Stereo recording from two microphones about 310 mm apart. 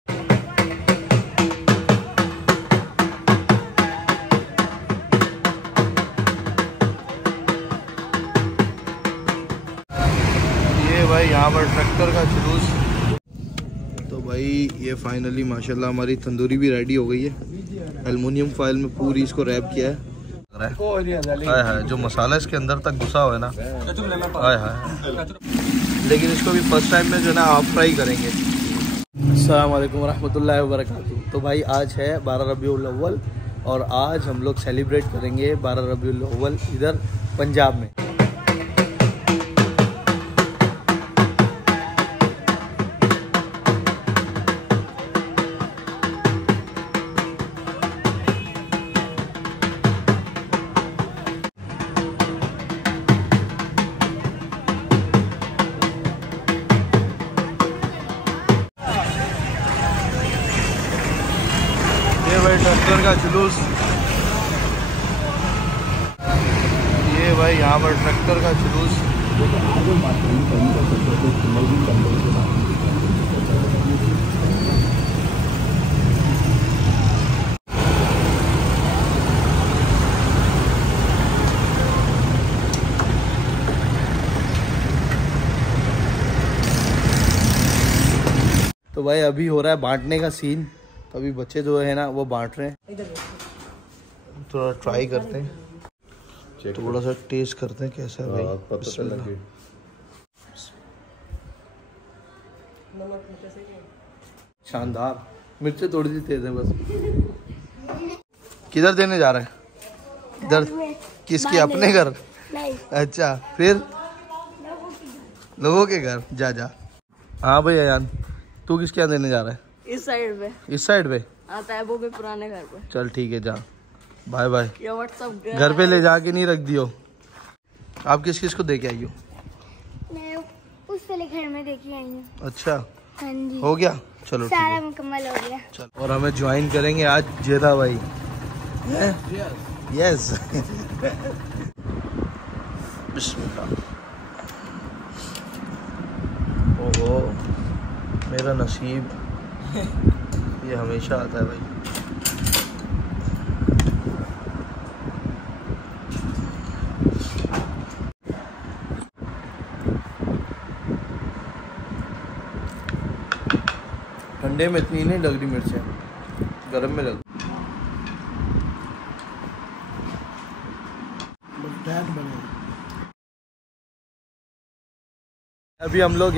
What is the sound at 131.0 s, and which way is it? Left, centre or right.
A woman's voice, centre.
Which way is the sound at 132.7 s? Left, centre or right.
Centre.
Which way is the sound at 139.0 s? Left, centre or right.
Centre.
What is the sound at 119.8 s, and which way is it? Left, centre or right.
A woman's voice, centre.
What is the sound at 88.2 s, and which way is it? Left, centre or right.
Speech, centre.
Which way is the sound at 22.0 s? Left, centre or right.
Centre.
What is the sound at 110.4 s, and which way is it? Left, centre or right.
A man's voice, centre.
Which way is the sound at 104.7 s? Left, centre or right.
Centre.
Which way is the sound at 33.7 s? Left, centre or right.
Centre.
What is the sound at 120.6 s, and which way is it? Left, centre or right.
A man's voice, centre.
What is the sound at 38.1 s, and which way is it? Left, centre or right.
Music, left.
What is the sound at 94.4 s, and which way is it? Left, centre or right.
Speech, centre.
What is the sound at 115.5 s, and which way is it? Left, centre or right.
A man's voice, centre.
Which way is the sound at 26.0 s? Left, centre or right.
Centre.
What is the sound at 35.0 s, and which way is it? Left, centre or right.
Speech, left.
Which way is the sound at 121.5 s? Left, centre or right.
Centre.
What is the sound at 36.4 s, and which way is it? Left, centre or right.
Speech, centre.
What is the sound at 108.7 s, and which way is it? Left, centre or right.
Speech, centre.